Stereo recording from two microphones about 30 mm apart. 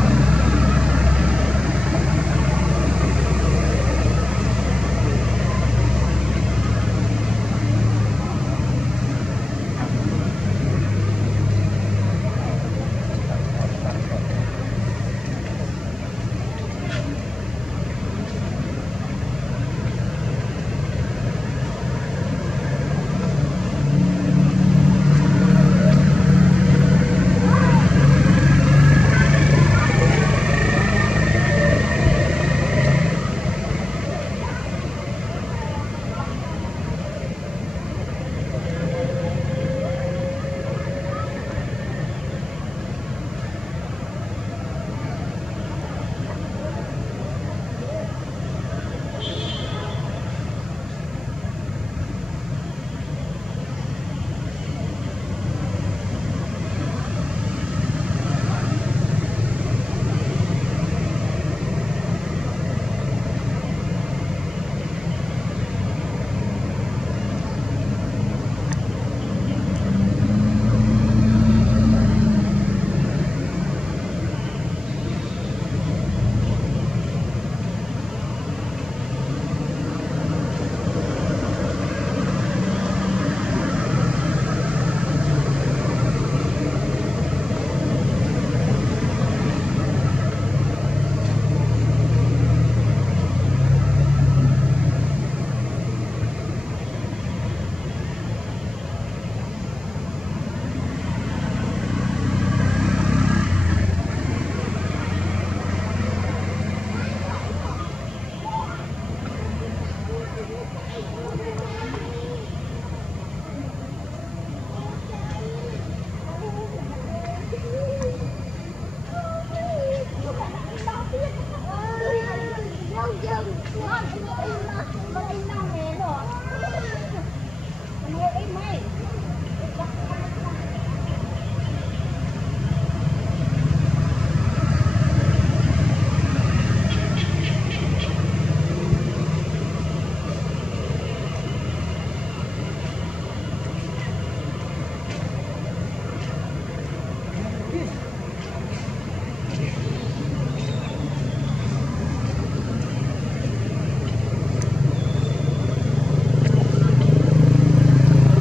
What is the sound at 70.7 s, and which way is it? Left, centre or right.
Vehicle, right.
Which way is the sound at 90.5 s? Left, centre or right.
Right.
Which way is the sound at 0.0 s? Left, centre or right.
Right.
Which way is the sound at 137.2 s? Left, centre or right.
Right.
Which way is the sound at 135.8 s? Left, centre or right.
Right.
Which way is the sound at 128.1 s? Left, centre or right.
Centre.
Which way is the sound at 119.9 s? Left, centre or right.
Centre.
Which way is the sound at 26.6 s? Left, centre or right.
Centre.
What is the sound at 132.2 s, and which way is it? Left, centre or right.
Vehicle, centre.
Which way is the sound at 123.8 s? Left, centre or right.
Centre.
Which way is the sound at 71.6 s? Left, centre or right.
Right.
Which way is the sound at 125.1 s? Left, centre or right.
Centre.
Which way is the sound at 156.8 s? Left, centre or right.
Centre.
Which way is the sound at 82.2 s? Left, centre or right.
Centre.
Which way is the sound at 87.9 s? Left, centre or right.
Right.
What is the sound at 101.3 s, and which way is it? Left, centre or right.
Vehicle, centre.